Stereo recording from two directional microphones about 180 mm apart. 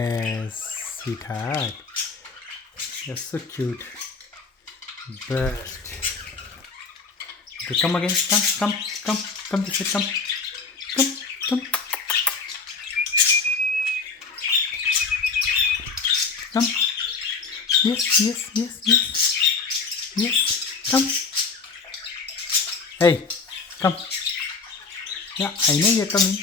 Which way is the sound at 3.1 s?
15° left (ahead or behind).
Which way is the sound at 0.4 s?
30° left (ahead or behind).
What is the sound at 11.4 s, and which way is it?
Bird, 10° left (ahead or behind).